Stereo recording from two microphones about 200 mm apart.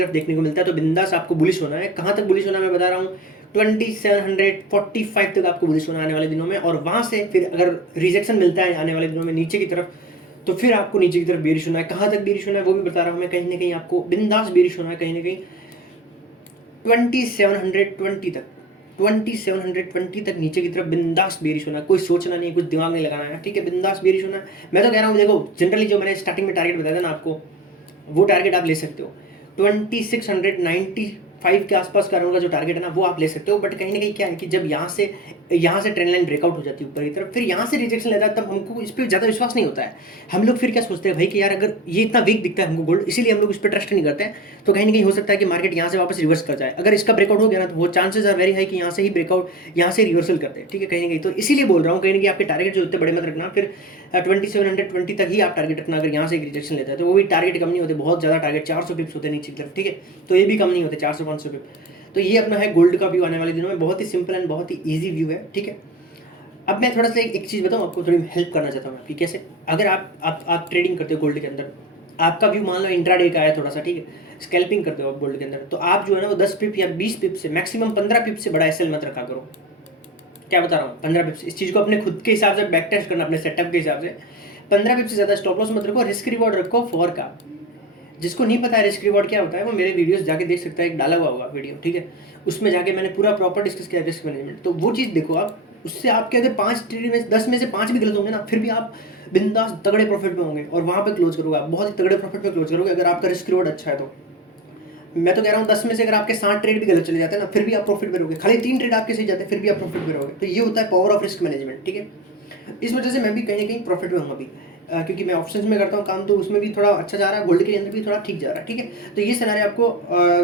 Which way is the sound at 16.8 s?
45° left (ahead or behind).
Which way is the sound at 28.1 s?
45° left (ahead or behind).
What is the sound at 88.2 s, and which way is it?
Speech, 45° left (ahead or behind).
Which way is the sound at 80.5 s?
45° left (ahead or behind).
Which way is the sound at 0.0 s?
45° left (ahead or behind).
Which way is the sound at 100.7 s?
50° left (ahead or behind).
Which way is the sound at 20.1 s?
50° left (ahead or behind).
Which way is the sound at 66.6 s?
45° left (ahead or behind).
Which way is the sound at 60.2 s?
45° left (ahead or behind).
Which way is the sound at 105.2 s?
50° left (ahead or behind).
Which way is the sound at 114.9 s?
50° left (ahead or behind).